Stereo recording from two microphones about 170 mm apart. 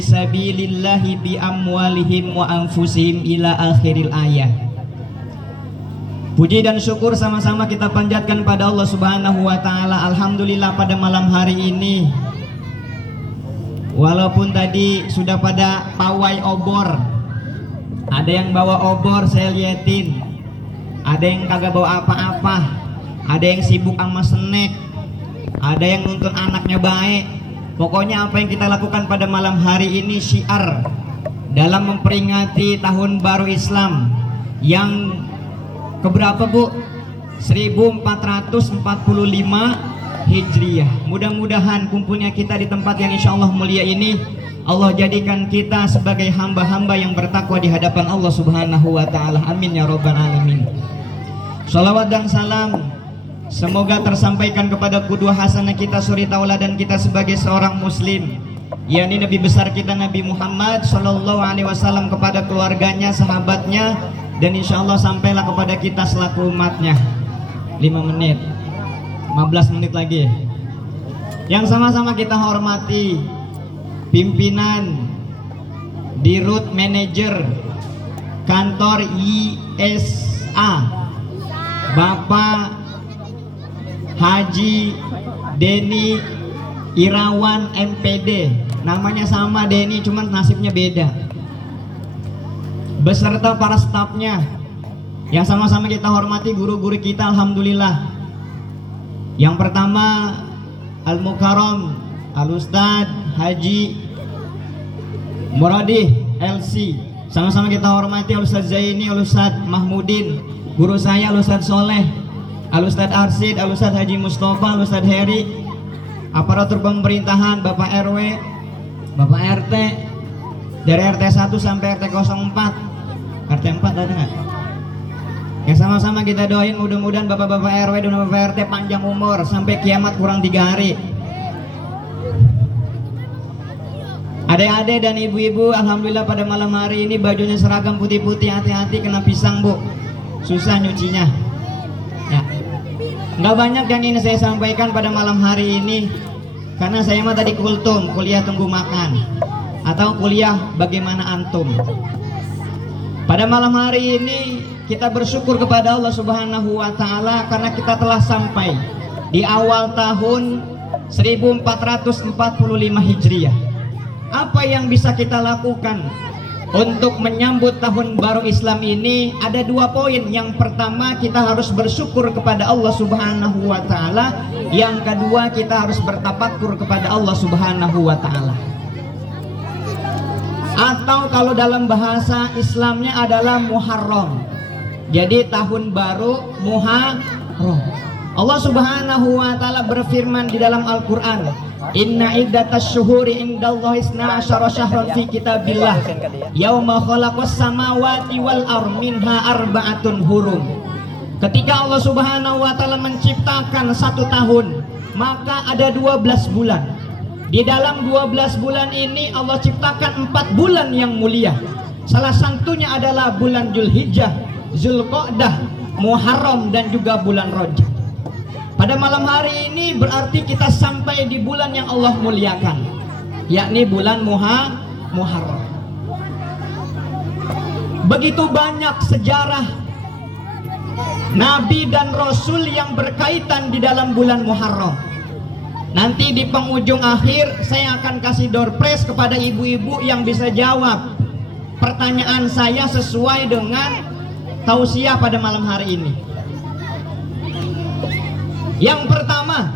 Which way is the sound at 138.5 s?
20° right (ahead or behind).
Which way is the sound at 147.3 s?
25° right (ahead or behind).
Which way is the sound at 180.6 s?
25° right (ahead or behind).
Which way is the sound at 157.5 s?
20° right (ahead or behind).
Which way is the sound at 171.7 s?
20° right (ahead or behind).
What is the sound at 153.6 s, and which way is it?
A man's voice, 20° right (ahead or behind).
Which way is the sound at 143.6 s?
25° right (ahead or behind).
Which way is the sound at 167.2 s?
20° right (ahead or behind).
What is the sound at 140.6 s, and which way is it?
A man's voice, 25° right (ahead or behind).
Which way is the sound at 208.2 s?
25° right (ahead or behind).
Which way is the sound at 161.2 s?
25° right (ahead or behind).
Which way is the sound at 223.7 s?
25° right (ahead or behind).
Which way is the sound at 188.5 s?
25° right (ahead or behind).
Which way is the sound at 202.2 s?
25° right (ahead or behind).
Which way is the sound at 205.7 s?
25° right (ahead or behind).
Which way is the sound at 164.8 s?
20° right (ahead or behind).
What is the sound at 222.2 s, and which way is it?
A man's voice, 25° right (ahead or behind).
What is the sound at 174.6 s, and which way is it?
A man's voice, 20° right (ahead or behind).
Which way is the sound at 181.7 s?
25° right (ahead or behind).